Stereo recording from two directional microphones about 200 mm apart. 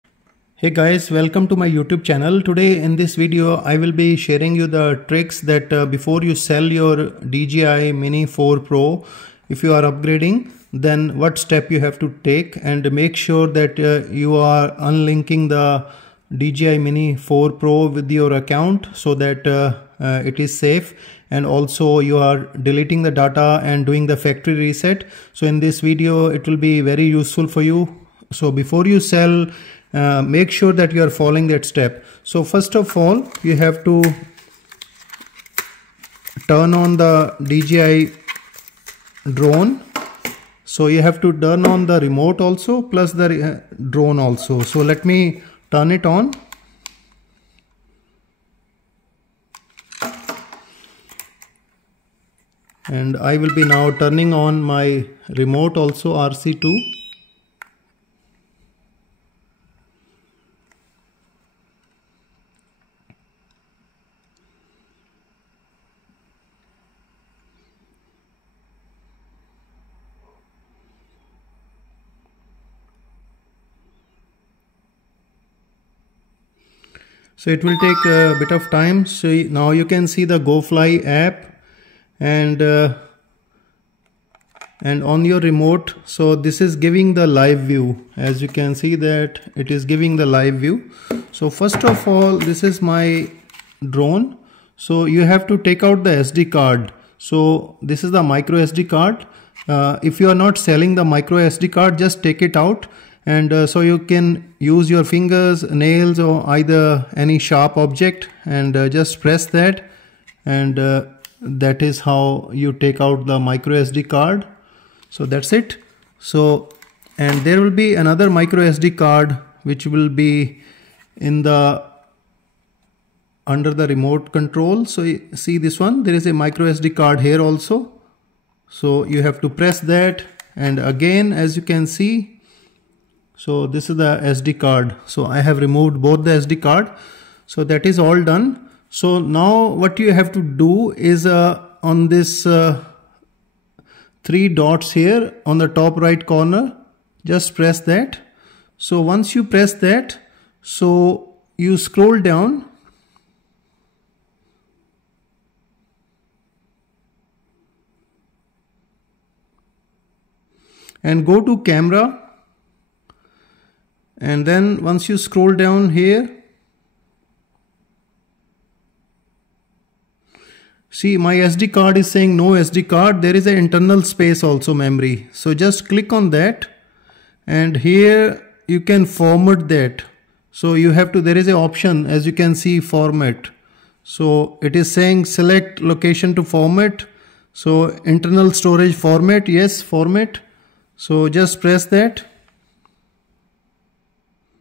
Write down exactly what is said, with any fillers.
Hey guys, welcome to my YouTube channel. Today in this video I will be sharing you the tricks that uh, before you sell your D J I Mini four Pro, if you are upgrading, then what step you have to take, and make sure that uh, you are unlinking the D J I Mini four Pro with your account so that uh, uh, it is safe, and also you are deleting the data and doing the factory reset. So in this video it will be very useful for you. So before you sell, Uh, make sure that you are following that step. So first of all, you have to turn on the D J I drone. So you have to turn on the remote also plus the uh, drone also. So let me turn it on. And I will be now turning on my remote also, R C two. So it will take a bit of time. So now you can see the GoFly app and uh, and on your remote. So this is giving the live view. As you can see that it is giving the live view. So first of all, this is my drone. So you have to take out the S D card. So this is the micro S D card. Uh, if you are not selling the micro S D card, just take it out. And uh, so you can use your fingers, nails, or either any sharp object, and uh, just press that, and uh, that is how you take out the micro S D card. So that's it. So, and there will be another micro S D card which will be in the under the remote control. So see this one, there is a micro S D card here also. So you have to press that, and again, as you can see, so this is the S D card. So I have removed both the S D card. So that is all done. So now what you have to do is uh, on this uh, three dots here on the top right corner, just press that. So once you press that, so you scroll down. And go to camera. And then once you scroll down here, see my S D card is saying no S D card. There is an internal space also, memory. So just click on that, and here you can format that. So you have to, there is an option, as you can see, format. So it is saying select location to format. So internal storage format, yes, format. So just press that.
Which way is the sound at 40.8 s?
45° left (ahead or behind).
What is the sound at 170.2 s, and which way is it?
Speech, 50° left (ahead or behind).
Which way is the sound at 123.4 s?
50° left (ahead or behind).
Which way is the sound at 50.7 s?
40° left (ahead or behind).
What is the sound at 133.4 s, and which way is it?
Speech, 40° left (ahead or behind).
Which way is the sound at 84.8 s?
45° left (ahead or behind).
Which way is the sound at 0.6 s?
30° left (ahead or behind).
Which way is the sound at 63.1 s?
40° left (ahead or behind).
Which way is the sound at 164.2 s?
55° left (ahead or behind).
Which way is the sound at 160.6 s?
50° left (ahead or behind).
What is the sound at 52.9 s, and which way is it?
Speech, 40° left (ahead or behind).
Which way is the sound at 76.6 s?
50° left (ahead or behind).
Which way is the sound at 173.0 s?
55° left (ahead or behind).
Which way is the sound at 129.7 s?
45° left (ahead or behind).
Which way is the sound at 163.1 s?
50° left (ahead or behind).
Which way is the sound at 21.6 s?
40° left (ahead or behind).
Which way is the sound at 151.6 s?
45° left (ahead or behind).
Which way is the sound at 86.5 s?
55° left (ahead or behind).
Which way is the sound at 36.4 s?
45° left (ahead or behind).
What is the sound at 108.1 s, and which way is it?
Speech, 50° left (ahead or behind).